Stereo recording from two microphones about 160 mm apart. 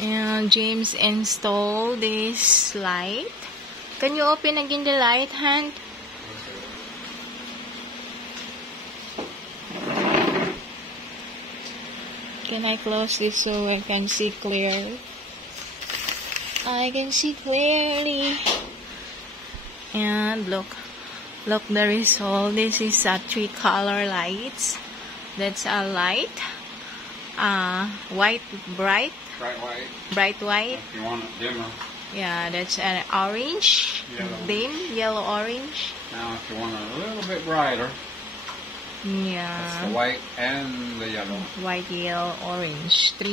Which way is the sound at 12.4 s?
45° right (ahead or behind).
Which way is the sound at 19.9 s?
10° right (ahead or behind).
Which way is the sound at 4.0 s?
20° right (ahead or behind).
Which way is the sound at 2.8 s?
Centre (ahead or behind).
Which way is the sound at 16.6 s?
40° right (ahead or behind).